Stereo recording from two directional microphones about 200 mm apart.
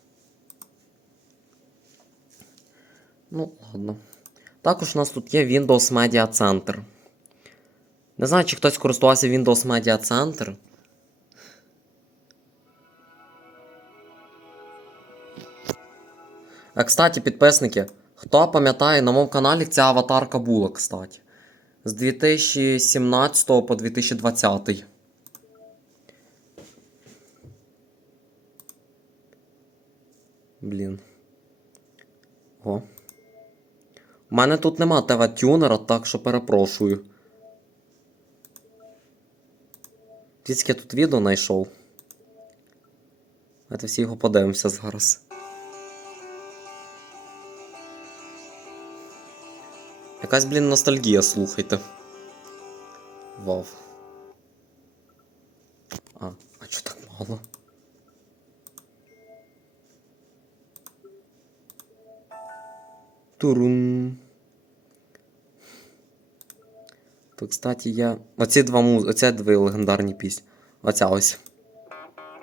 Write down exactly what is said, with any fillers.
Ну, ладно. Також у нас тут є Windows Media Center. Не знаю, чи хтось користувався Windows Media Center. А, кстати, підписники, хто пам'ятає, на моєму каналі ця аватарка була, кстати. З дві тисячі сімнадцятого по дві тисячі двадцятий. Блін. О. У мене тут нема ті ві-тюнера, так що перепрошую. Тільки я тут відео знайшов. Давайте всі його подивимося зараз. Якась, блін, ностальгія, слухайте. Вау. А, а чого так мало? Турун. То, кстати, я... Оці два муз... Оці дві легендарні пісні. Оця ось.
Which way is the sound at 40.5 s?
15° right (ahead or behind).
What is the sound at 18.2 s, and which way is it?
Speech, 20° right (ahead or behind).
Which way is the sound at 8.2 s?
10° right (ahead or behind).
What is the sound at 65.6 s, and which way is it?
Snort, 20° right (ahead or behind).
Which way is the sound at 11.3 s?
Centre (ahead or behind).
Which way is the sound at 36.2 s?
15° right (ahead or behind).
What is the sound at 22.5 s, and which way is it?
Speech, 15° right (ahead or behind).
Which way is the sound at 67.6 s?
15° right (ahead or behind).